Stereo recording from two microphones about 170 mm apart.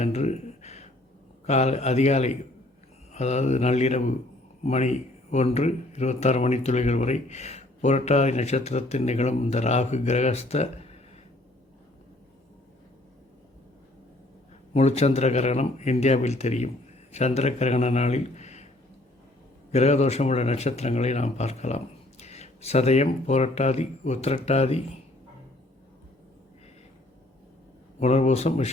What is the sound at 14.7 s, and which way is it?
Speech, 40° left (ahead or behind).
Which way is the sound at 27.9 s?
40° left (ahead or behind).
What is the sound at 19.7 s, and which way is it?
Speech, 40° left (ahead or behind).